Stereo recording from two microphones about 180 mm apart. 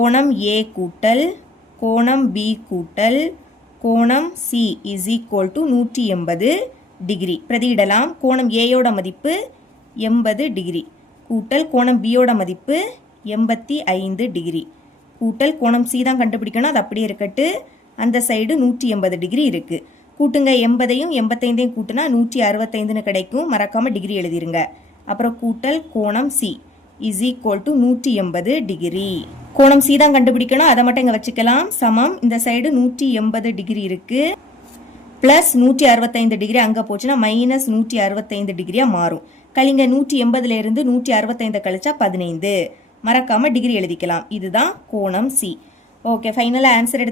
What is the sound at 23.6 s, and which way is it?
A woman's voice, 40° left (ahead or behind).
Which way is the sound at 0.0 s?
40° left (ahead or behind).